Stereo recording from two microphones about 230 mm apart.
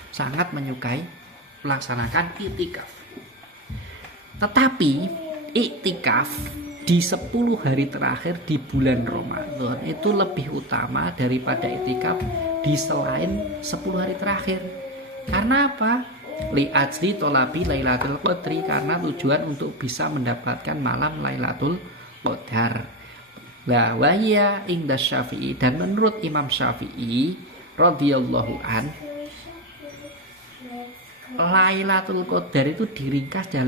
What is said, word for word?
sangat menyukai melaksanakan iktikaf. Tetapi iktikaf di sepuluh hari terakhir di bulan Ramadan itu lebih utama daripada iktikaf di selain sepuluh hari terakhir. Karena apa? Li ajli tolabi Lailatul Qadri, karena tujuan untuk bisa mendapatkan malam Lailatul Qadar. La wahya inda Syafi'i, dan menurut Imam Syafi'i radhiyallahu an, Lailatul Qadar itu diringkas dalam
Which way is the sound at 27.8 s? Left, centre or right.
Right.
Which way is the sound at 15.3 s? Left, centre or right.
Right.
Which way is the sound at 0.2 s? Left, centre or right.
Right.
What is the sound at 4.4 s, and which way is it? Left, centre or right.
A woman's voice, right.